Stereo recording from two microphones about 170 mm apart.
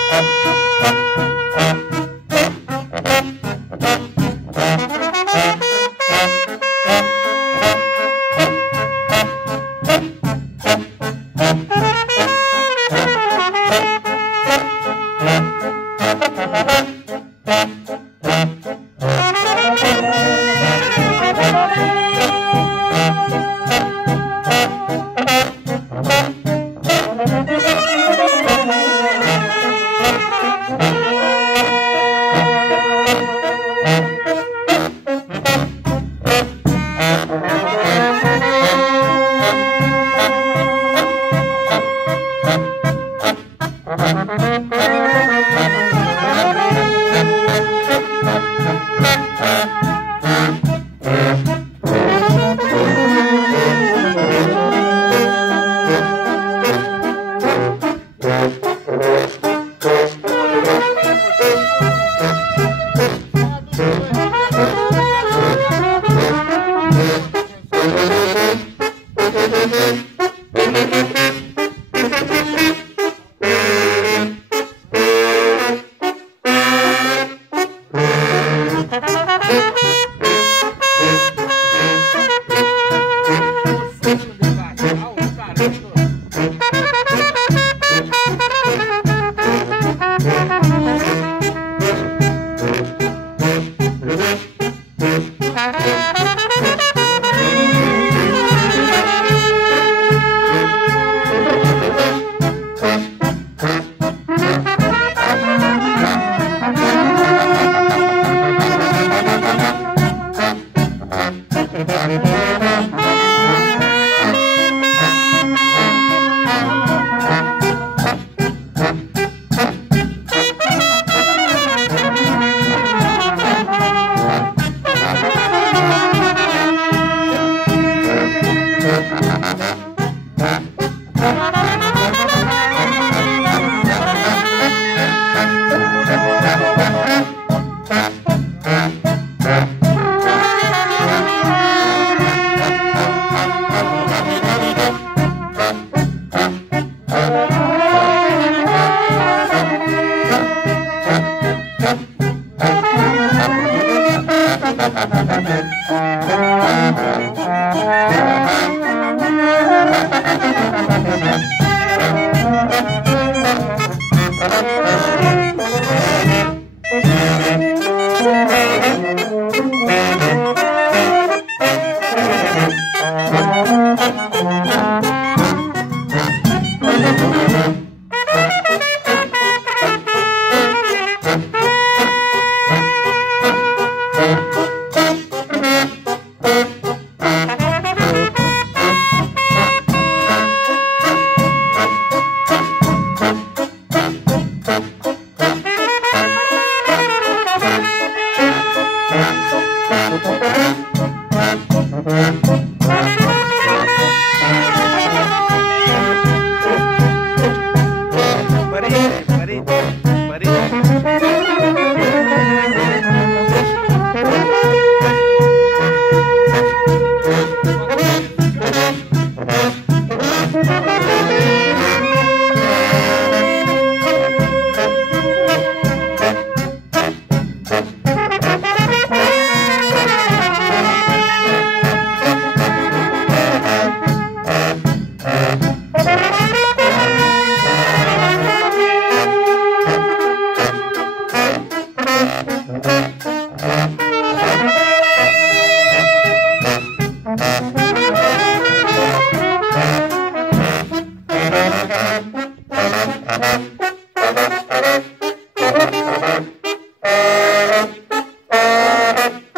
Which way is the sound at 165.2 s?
10° left (ahead or behind).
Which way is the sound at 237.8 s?
10° right (ahead or behind).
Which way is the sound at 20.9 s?
10° left (ahead or behind).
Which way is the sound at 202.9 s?
10° left (ahead or behind).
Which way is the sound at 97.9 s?
10° right (ahead or behind).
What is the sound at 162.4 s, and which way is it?
Music, 5° right (ahead or behind).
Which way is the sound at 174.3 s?
15° right (ahead or behind).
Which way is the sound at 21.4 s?
5° right (ahead or behind).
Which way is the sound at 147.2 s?
5° left (ahead or behind).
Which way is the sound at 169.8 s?
10° left (ahead or behind).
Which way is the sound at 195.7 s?
10° left (ahead or behind).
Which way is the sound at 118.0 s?
Centre (ahead or behind).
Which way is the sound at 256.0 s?
5° left (ahead or behind).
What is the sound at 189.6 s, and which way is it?
Music, 5° left (ahead or behind).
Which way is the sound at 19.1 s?
15° left (ahead or behind).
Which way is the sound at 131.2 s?
5° left (ahead or behind).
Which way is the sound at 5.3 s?
Centre (ahead or behind).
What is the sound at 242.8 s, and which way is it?
Brass instrument, 5° left (ahead or behind).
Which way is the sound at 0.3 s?
20° left (ahead or behind).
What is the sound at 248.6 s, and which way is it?
Music, 50° right (ahead or behind).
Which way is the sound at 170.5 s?
Centre (ahead or behind).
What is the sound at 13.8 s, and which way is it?
Music, 10° left (ahead or behind).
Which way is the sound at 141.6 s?
10° left (ahead or behind).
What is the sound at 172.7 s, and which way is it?
Brass instrument, 5° right (ahead or behind).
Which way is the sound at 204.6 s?
15° left (ahead or behind).